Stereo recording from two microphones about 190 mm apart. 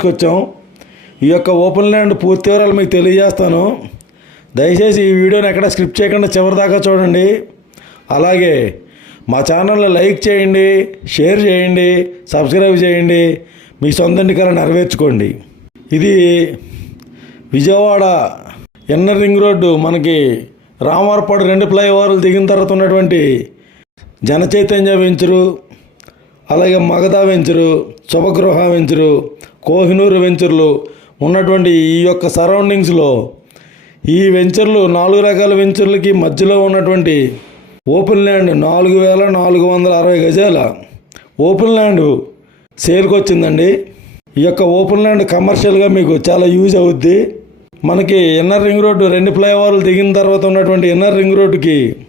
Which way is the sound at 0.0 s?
40° left (ahead or behind).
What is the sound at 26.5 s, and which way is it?
A man's voice, 40° left (ahead or behind).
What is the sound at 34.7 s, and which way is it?
Speech, 40° left (ahead or behind).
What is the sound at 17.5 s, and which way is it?
Speech, 40° left (ahead or behind).